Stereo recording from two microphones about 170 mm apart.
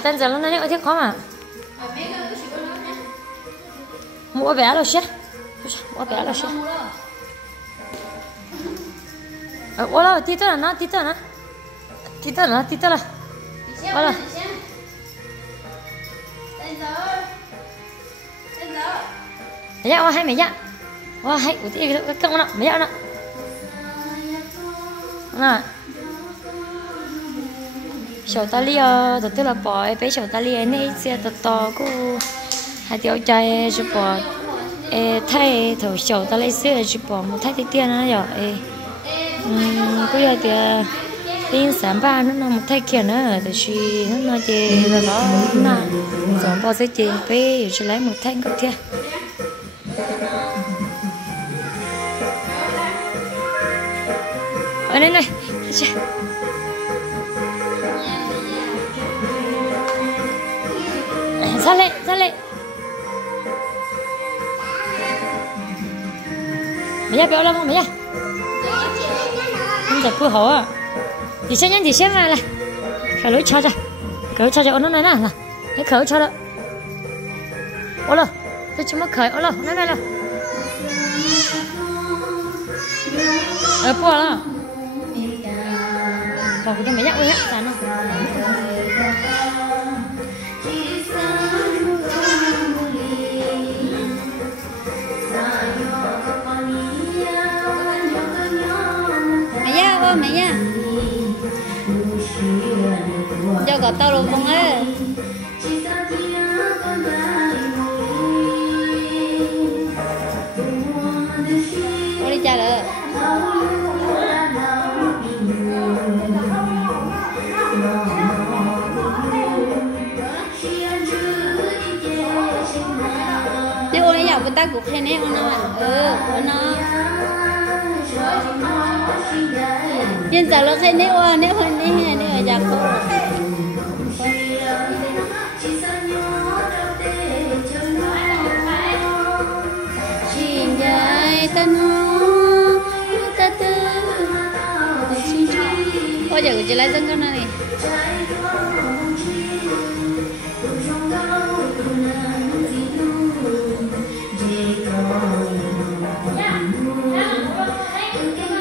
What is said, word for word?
Tên giờ nó nói thiết khó mà. Mua vé rồi chứ. Mua vé rồi chứ. Ủa là tí tớ là tí tớ là tí tớ là tí tớ là ủa là mẹ dạ hay mẹ dạ wow hay của tí cái cậu nó mẹ dạ nó nè sầu ta li từ từ là bỏ bé sầu ta li này xe to to cô hai tiểu trai chụp bỏ thay thầu sầu ta lấy xe chụp bỏ một thay tí tiền nó rồi bây giờ thì tin sản ba nó một thay kia nữa thì chỉ nó nói gì là nó nè rồi bao giờ tiền về chỉ lấy một thay cái kia ở đây này ra lệ ra lệ mày ra béo lắm không mày ra không phải cua hổ à thì xem nhá thì xem mà này khởi lối cho cho khởi lối cho cho nó này nè là cái khởi cho đó ô lô tôi chỉ mới khởi ô lô này này là ở bùa đó vào cái mấy nhắc ơi hết sàn không mẹ nha cho gặp tao luôn con ơi con đi cha rồi nếu con đi dạo với ta cũng thế này con nói ừ con nói nhưng giờ nó thấy nếu nếu hơn đi hay nếu ở nhà cô chỉ dài tân hoa ta tư ôi giờ chỉ lấy dân con này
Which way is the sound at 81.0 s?
10° left (ahead or behind).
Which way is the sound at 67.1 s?
35° left (ahead or behind).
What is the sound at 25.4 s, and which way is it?
Speech, 20° left (ahead or behind).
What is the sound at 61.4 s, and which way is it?
Music, 30° left (ahead or behind).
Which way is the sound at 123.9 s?
40° right (ahead or behind).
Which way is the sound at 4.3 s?
20° left (ahead or behind).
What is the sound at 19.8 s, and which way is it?
A woman's voice, 15° left (ahead or behind).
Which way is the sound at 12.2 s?
20° left (ahead or behind).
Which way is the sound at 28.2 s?
25° left (ahead or behind).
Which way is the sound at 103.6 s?
45° right (ahead or behind).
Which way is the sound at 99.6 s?
45° right (ahead or behind).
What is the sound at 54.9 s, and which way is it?
Speech, 25° left (ahead or behind).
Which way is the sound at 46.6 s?
15° left (ahead or behind).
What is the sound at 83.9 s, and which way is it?
Speech, 25° left (ahead or behind).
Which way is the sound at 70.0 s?
35° left (ahead or behind).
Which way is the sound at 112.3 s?
45° right (ahead or behind).